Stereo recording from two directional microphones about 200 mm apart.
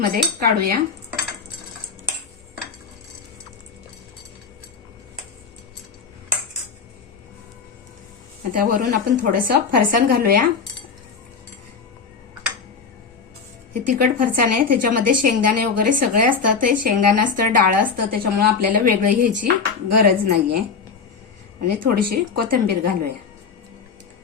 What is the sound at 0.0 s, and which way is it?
Cutlery, 50° right (ahead or behind).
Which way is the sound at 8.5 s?
45° right (ahead or behind).